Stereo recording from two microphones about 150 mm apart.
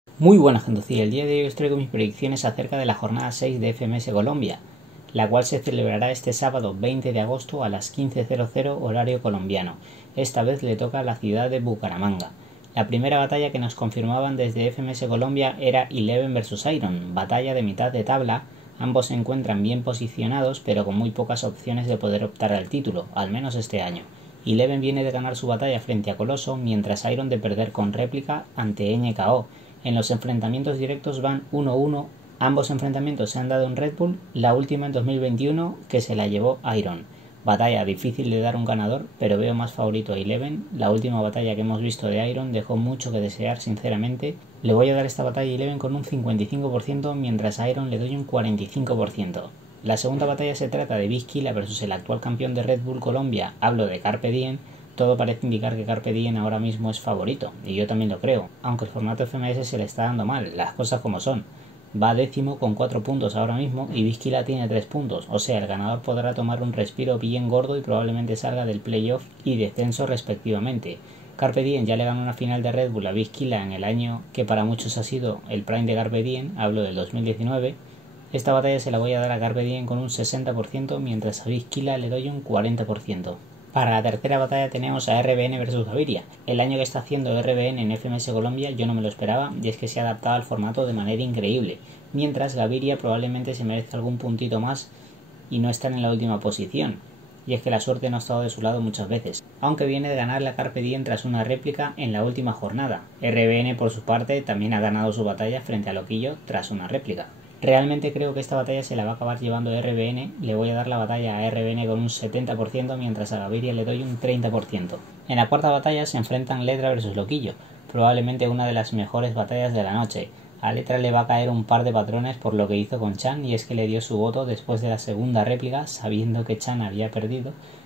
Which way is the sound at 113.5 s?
50° right (ahead or behind).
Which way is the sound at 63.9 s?
50° right (ahead or behind).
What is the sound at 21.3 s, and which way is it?
Speech, 50° right (ahead or behind).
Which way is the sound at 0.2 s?
40° right (ahead or behind).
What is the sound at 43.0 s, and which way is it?
Speech, 50° right (ahead or behind).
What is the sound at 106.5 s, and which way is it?
Speech, 55° right (ahead or behind).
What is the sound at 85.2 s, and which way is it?
Speech, 50° right (ahead or behind).